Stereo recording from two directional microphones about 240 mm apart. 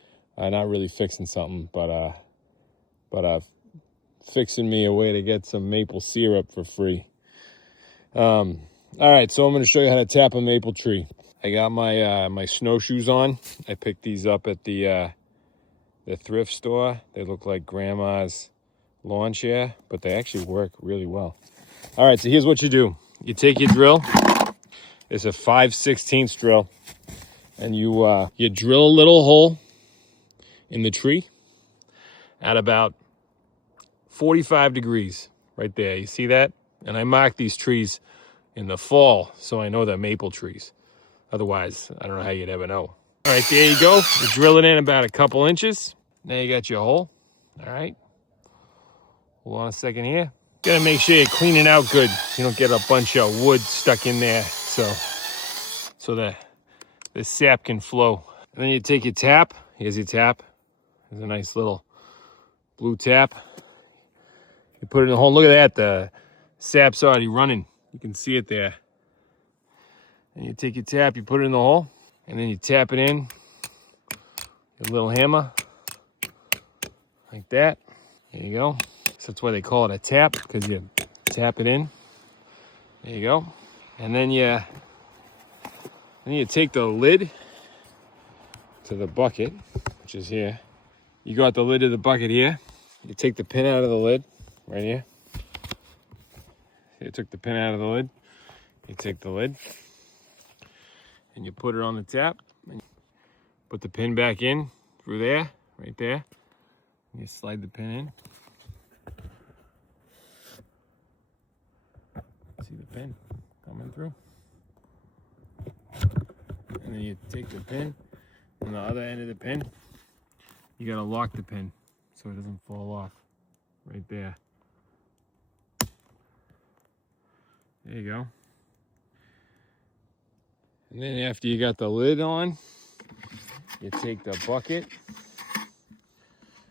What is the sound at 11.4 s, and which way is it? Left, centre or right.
Speech, left.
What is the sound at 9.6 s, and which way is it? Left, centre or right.
Speech, centre.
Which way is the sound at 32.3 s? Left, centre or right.
Left.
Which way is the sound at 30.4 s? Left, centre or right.
Centre.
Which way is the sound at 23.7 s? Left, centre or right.
Centre.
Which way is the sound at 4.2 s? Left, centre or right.
Centre.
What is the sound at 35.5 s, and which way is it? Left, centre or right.
Speech, left.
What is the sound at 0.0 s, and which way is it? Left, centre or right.
Speech, centre.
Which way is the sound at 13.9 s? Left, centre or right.
Left.